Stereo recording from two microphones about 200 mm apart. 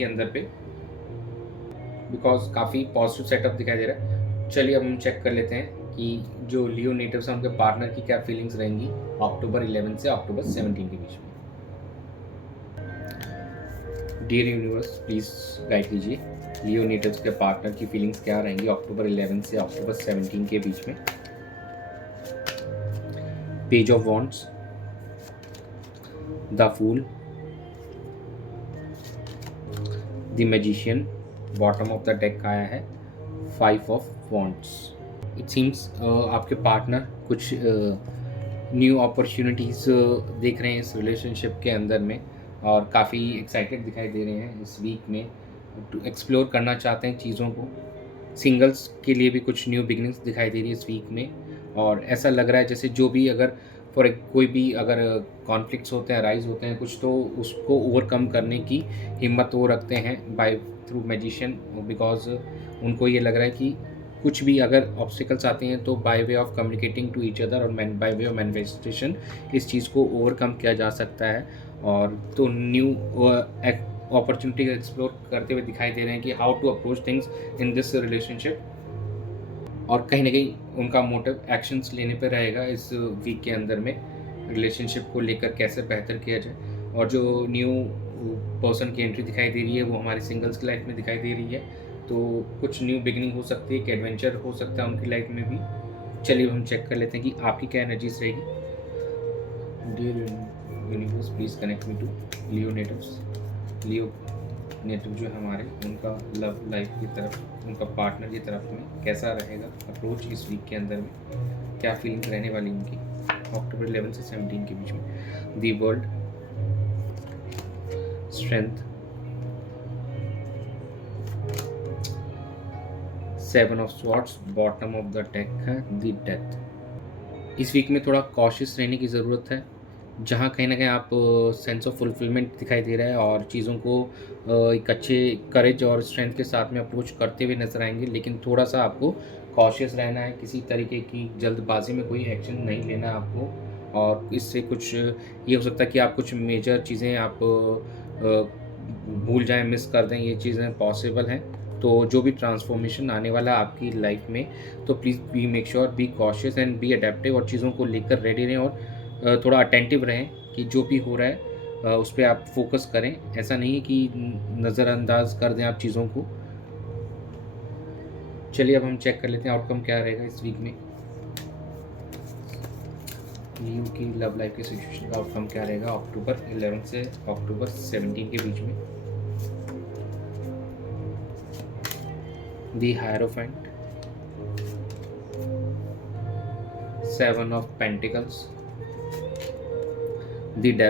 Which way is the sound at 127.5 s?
40° left (ahead or behind).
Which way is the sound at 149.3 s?
50° left (ahead or behind).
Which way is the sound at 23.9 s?
40° left (ahead or behind).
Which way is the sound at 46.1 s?
50° left (ahead or behind).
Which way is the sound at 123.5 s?
50° left (ahead or behind).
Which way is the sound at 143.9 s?
50° left (ahead or behind).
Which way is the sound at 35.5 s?
30° left (ahead or behind).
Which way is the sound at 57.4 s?
45° left (ahead or behind).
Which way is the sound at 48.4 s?
50° left (ahead or behind).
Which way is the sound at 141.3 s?
50° left (ahead or behind).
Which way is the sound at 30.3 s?
45° left (ahead or behind).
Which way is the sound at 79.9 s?
35° left (ahead or behind).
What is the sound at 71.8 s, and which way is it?
Speech, 45° left (ahead or behind).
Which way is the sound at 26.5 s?
45° left (ahead or behind).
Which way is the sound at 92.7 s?
45° left (ahead or behind).